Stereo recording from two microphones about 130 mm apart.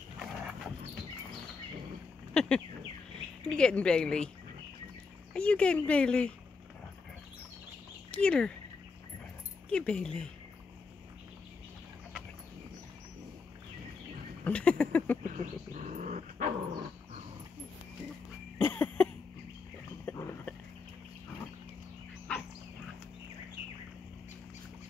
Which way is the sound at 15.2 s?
75° right (ahead or behind).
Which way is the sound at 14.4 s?
10° left (ahead or behind).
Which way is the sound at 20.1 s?
15° left (ahead or behind).